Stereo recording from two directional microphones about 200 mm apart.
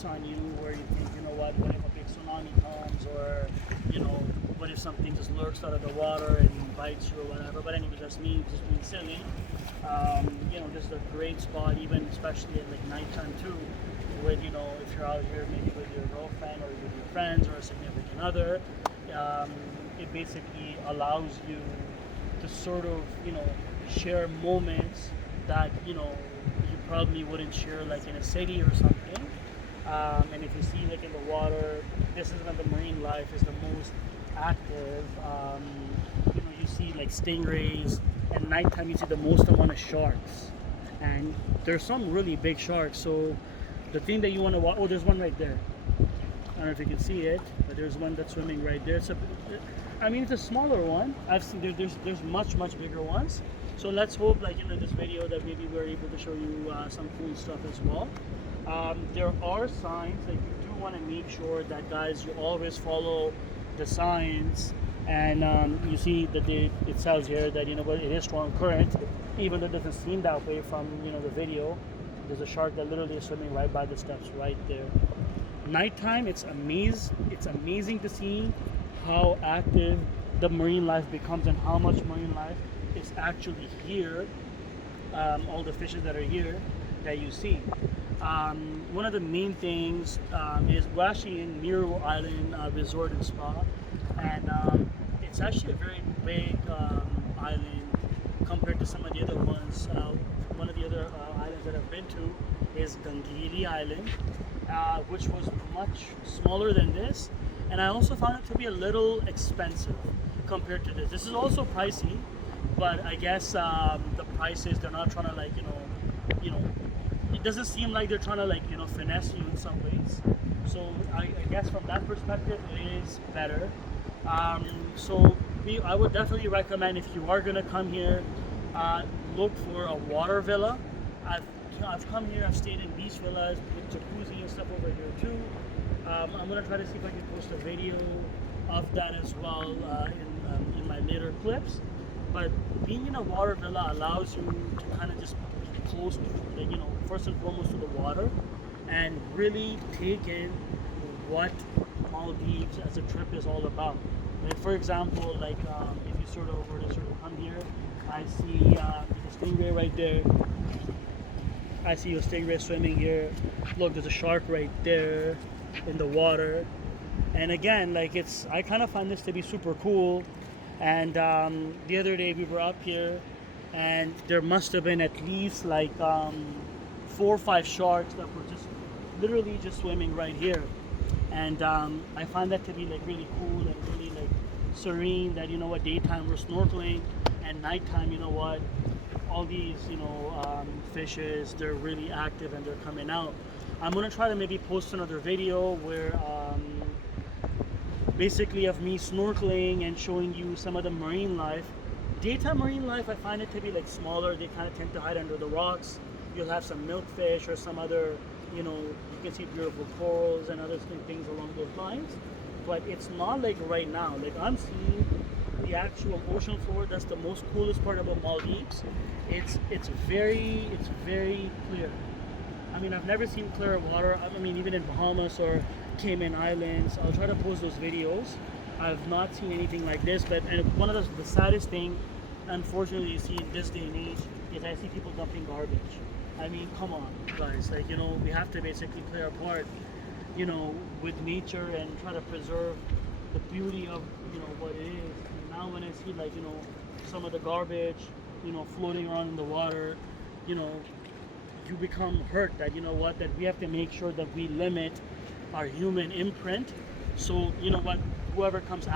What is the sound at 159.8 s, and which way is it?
Speech, 35° right (ahead or behind).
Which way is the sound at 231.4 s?
Centre (ahead or behind).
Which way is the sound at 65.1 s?
50° left (ahead or behind).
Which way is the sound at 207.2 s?
15° right (ahead or behind).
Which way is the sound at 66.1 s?
30° left (ahead or behind).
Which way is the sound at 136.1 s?
60° left (ahead or behind).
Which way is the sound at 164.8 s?
55° right (ahead or behind).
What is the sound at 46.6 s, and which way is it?
Speech, 65° left (ahead or behind).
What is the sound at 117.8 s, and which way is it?
Speech, 5° right (ahead or behind).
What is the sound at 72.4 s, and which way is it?
Speech, 25° left (ahead or behind).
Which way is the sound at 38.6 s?
55° left (ahead or behind).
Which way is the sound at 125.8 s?
5° right (ahead or behind).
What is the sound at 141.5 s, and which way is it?
Speech, 5° right (ahead or behind).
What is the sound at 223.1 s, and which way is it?
Speech, 55° right (ahead or behind).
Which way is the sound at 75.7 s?
50° left (ahead or behind).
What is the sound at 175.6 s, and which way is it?
Speech, 5° left (ahead or behind).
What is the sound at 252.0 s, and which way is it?
Speech, 55° right (ahead or behind).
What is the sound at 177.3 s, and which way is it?
Speech, 5° left (ahead or behind).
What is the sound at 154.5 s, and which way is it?
Speech, 5° left (ahead or behind).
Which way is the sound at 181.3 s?
10° right (ahead or behind).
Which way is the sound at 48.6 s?
60° left (ahead or behind).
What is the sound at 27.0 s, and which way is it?
Speech, 5° right (ahead or behind).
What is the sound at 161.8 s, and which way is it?
Speech, 60° right (ahead or behind).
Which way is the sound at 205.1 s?
15° right (ahead or behind).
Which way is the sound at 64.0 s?
30° left (ahead or behind).